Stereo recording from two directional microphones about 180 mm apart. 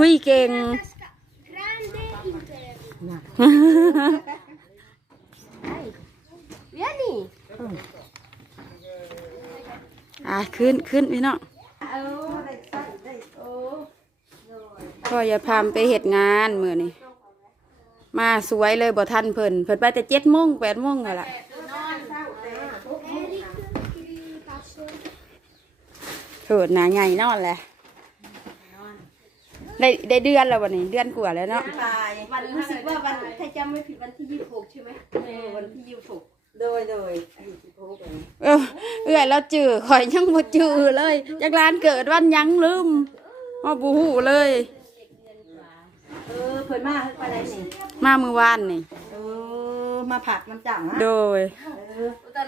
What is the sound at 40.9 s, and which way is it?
A woman's voice, 25° right (ahead or behind).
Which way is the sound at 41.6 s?
5° right (ahead or behind).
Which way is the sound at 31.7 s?
40° right (ahead or behind).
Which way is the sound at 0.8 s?
55° right (ahead or behind).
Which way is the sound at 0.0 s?
Centre (ahead or behind).